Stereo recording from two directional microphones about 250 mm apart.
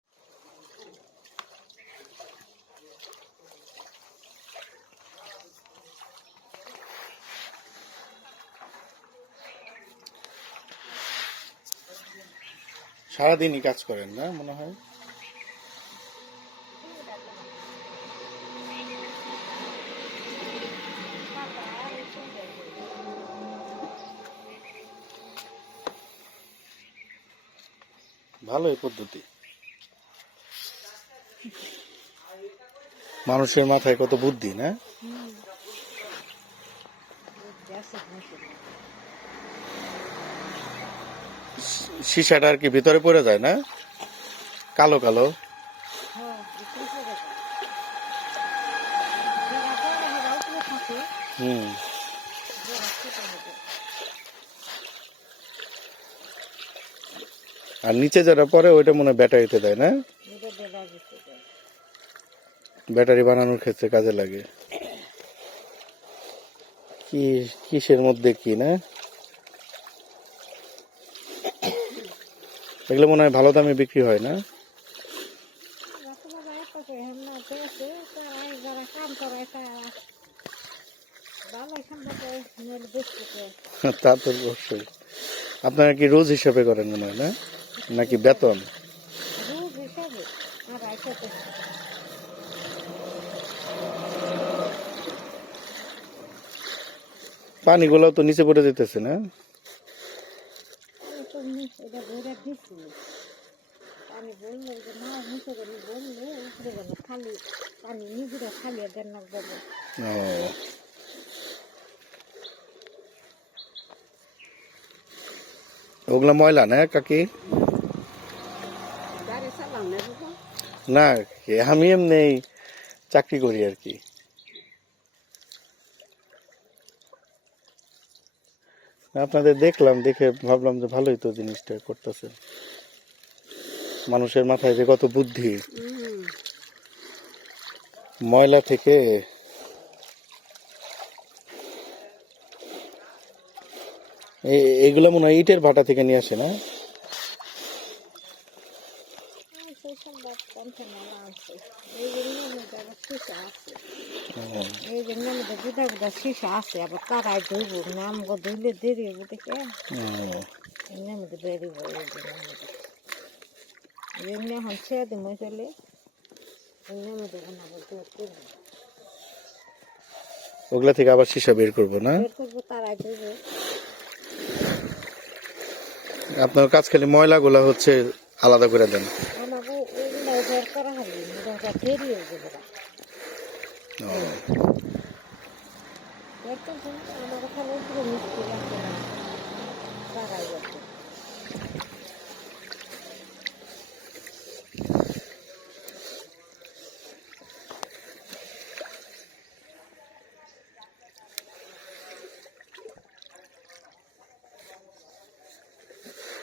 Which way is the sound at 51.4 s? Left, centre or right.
Right.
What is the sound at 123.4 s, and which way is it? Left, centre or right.
Speech, right.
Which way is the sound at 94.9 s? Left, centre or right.
Centre.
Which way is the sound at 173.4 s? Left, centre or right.
Right.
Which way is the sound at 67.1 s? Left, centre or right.
Centre.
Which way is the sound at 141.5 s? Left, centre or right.
Right.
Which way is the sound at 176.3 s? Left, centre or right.
Right.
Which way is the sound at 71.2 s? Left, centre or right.
Right.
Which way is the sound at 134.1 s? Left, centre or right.
Right.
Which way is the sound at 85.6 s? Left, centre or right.
Right.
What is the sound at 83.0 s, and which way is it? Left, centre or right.
Snake, centre.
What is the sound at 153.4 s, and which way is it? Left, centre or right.
Rowboat, right.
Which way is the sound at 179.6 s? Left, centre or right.
Centre.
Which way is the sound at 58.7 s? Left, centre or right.
Right.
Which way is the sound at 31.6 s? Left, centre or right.
Right.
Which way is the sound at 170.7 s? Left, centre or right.
Right.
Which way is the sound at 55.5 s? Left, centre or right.
Right.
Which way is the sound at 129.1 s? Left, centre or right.
Right.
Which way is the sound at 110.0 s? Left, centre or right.
Right.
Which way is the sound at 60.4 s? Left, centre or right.
Right.